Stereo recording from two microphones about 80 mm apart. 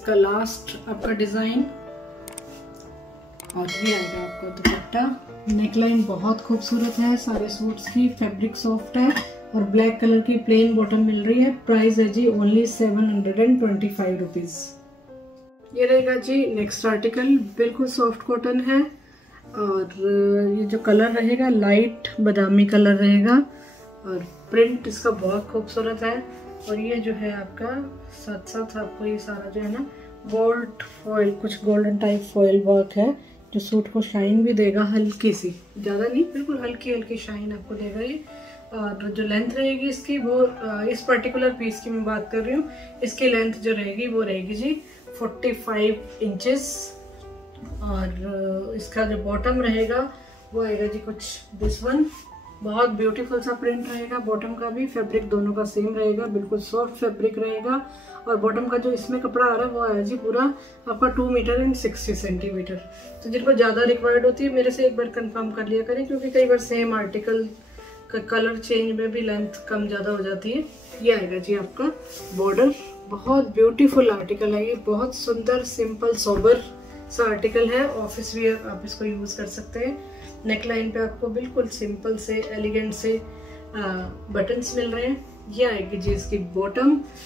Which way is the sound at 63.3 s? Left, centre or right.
Centre.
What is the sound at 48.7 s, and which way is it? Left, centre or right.
Speech, centre.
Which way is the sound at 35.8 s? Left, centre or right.
Centre.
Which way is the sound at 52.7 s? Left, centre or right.
Centre.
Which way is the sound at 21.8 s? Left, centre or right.
Right.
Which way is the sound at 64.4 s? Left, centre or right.
Centre.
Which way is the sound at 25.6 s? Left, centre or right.
Centre.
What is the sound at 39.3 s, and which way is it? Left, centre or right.
A woman's voice, centre.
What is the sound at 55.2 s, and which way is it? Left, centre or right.
Speech, right.